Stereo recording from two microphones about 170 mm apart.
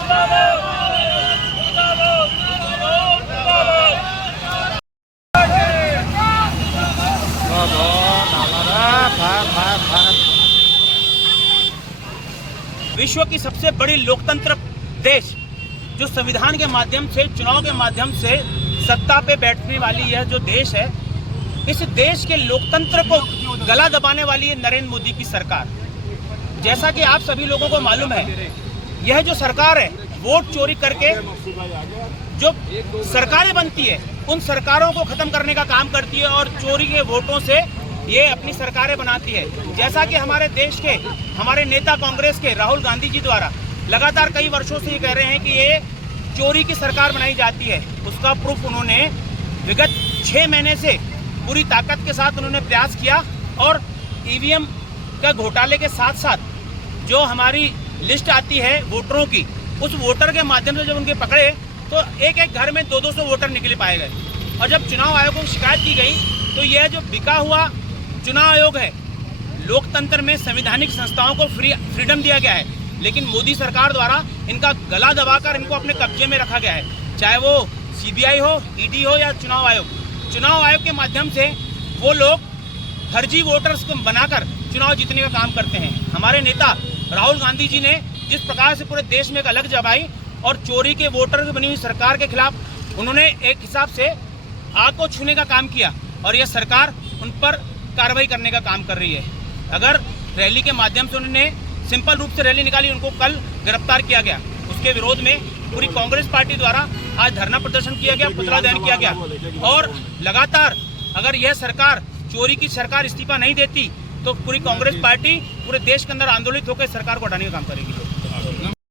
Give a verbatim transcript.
विश्व की सबसे बड़ी लोकतंत्र देश जो संविधान के माध्यम से, चुनाव के माध्यम से सत्ता पे बैठने वाली यह जो देश है, इस देश के लोकतंत्र को गला दबाने वाली है नरेंद्र मोदी की सरकार। जैसा कि आप सभी लोगों को मालूम है, यह जो सरकार है वोट चोरी करके जो सरकारें बनती है उन सरकारों को खत्म करने का काम करती है और चोरी के वोटों से ये अपनी सरकारें बनाती है। जैसा कि हमारे देश के हमारे नेता कांग्रेस के राहुल गांधी जी द्वारा लगातार कई वर्षों से ये कह रहे हैं कि ये चोरी की सरकार बनाई जाती है, उसका प्रूफ उन्होंने विगत छः महीने से पूरी ताकत के साथ उन्होंने प्रयास किया और ईवीएम का घोटाले के साथ साथ जो हमारी लिस्ट आती है वोटरों की, उस वोटर के माध्यम से जब उनके पकड़े तो एक एक घर में दो दो सौ वोटर निकले पाए गए। और जब चुनाव आयोग को शिकायत की गई तो यह जो बिका हुआ चुनाव आयोग है, लोकतंत्र में संवैधानिक संस्थाओं को फ्री फ्रीडम दिया गया है, लेकिन मोदी सरकार द्वारा इनका गला दबाकर इनको अपने कब्जे में रखा गया है। चाहे वो सीबीआई हो, ईडी हो या चुनाव आयोग, चुनाव आयोग के माध्यम से वो लोग फर्जी वोटर्स को बनाकर चुनाव जीतने का काम करते हैं। हमारे नेता राहुल गांधी जी ने जिस प्रकार से पूरे देश में एक अलग जमाई और चोरी के वोटर की बनी हुई सरकार के खिलाफ उन्होंने एक हिसाब से आग को छूने का काम किया और यह सरकार उन पर कार्रवाई करने का काम कर रही है। अगर रैली के माध्यम से उन्होंने सिंपल रूप से रैली निकाली, उनको कल गिरफ्तार किया गया, उसके विरोध में पूरी कांग्रेस पार्टी द्वारा आज धरना प्रदर्शन किया गया, पुतला दहन किया गया। और लगातार अगर यह सरकार चोरी की सरकार इस्तीफा नहीं देती तो पूरी कांग्रेस पार्टी पूरे देश के अंदर आंदोलित होकर सरकार को हटाने का काम करेगी।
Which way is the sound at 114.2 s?
25° left (ahead or behind).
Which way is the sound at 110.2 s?
25° left (ahead or behind).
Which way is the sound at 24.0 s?
15° left (ahead or behind).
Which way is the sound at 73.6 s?
20° left (ahead or behind).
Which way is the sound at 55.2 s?
20° left (ahead or behind).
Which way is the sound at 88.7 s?
20° left (ahead or behind).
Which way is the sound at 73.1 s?
80° left.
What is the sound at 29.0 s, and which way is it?
Speech, 20° left (ahead or behind).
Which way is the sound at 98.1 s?
20° left (ahead or behind).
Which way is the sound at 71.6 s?
20° left (ahead or behind).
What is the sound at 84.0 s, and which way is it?
Speech, 15° left (ahead or behind).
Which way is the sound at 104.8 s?
20° left (ahead or behind).